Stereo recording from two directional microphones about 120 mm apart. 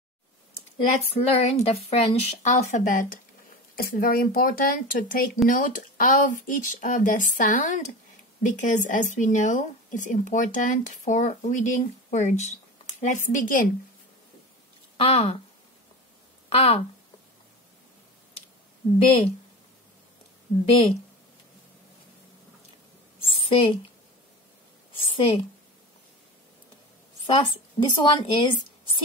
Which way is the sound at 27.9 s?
45° left (ahead or behind).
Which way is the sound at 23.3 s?
50° left (ahead or behind).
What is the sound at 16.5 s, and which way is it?
Speech, 55° left (ahead or behind).